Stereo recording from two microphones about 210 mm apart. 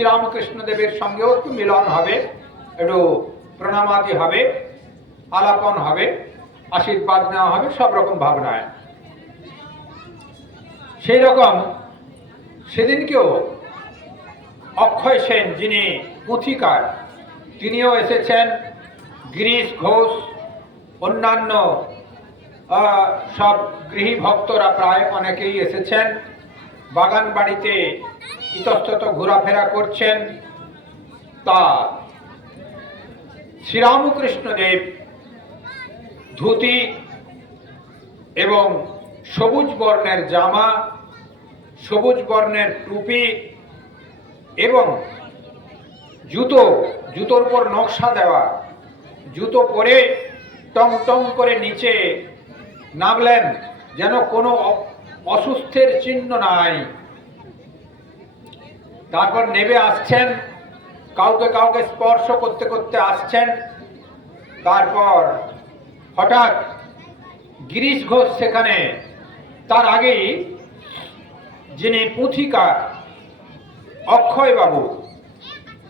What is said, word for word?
রামকৃষ্ণদেবের সঙ্গেও একটু মিলন হবে, একটু প্রণামাদি হবে, আলাপন হবে, আশীর্বাদ নেওয়া হবে, সব রকম ভাবনায়। সেই রকম সেদিনকেও অক্ষয় সেন, যিনি পুঁথিকার, তিনিও এসেছেন। গিরিশ ঘোষ, অন্যান্য সব গৃহী ভক্তরা প্রায় অনেকেই এসেছেন। বাগান বাড়িতে ইতস্তত ঘোরাফেরা করছেন। তা শ্রীরামকৃষ্ণদেব ধুতি এবং সবুজ বর্ণের জামা, সবুজ বর্ণের টুপি এবং জুতো, জুতোর উপর নকশা দেওয়া জুতো পরে টং টং করে নিচে নামলেন, যেন কোনো অসুস্থের চিহ্ন নাই। তারপর নেমে আসছেন, কাউকে কাউকে স্পর্শ করতে করতে আসছেন। তারপর হঠাৎ গিরিশ ঘোষ সেখানে, তার আগেই যিনি পুঁথিকার অক্ষয়বাবু,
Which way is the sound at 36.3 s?
5° right (ahead or behind).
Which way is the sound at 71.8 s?
5° right (ahead or behind).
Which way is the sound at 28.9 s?
10° right (ahead or behind).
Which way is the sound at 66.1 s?
5° right (ahead or behind).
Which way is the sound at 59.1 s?
5° right (ahead or behind).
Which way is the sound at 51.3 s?
10° right (ahead or behind).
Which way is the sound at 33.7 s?
10° right (ahead or behind).